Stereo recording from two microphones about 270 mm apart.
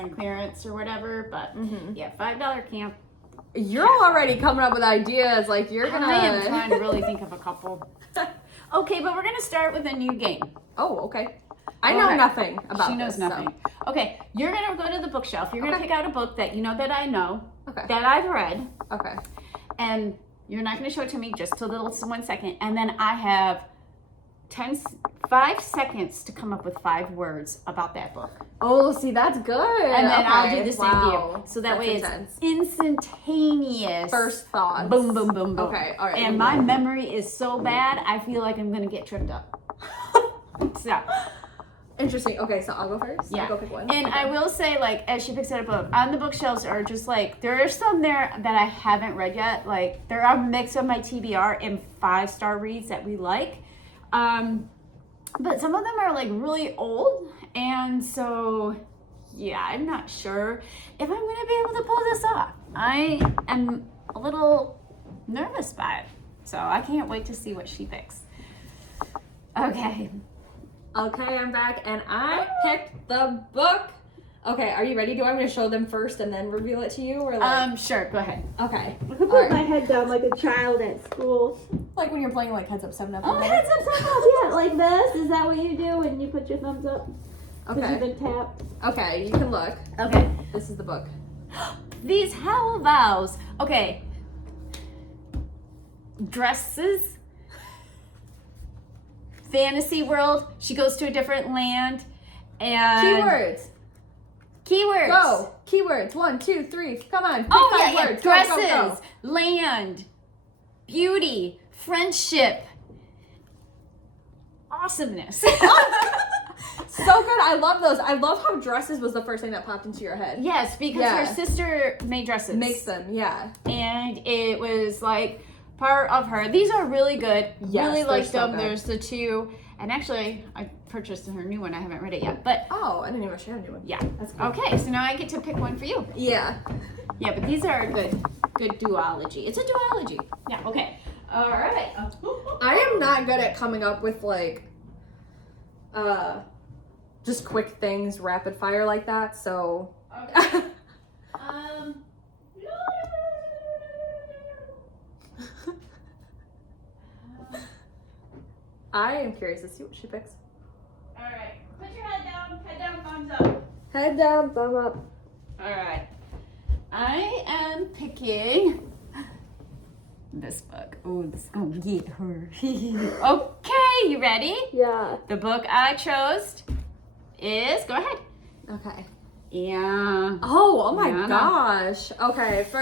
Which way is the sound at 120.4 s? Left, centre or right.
Centre.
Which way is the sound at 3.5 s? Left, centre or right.
Centre.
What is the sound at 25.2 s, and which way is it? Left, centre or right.
Speech, centre.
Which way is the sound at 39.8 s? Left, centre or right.
Centre.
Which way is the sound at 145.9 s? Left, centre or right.
Centre.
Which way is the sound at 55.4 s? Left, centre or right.
Centre.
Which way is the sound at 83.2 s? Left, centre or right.
Centre.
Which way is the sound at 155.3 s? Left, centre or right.
Centre.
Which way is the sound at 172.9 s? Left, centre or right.
Centre.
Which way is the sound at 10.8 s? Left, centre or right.
Centre.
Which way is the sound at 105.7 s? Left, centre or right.
Centre.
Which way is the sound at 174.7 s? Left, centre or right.
Centre.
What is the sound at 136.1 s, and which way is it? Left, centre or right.
A woman's voice, centre.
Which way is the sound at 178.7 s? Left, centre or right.
Centre.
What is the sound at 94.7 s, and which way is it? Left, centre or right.
Music, centre.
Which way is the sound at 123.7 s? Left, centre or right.
Centre.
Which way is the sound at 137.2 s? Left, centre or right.
Centre.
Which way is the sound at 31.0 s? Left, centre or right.
Centre.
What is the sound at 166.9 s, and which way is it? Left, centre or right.
A woman's voice, right.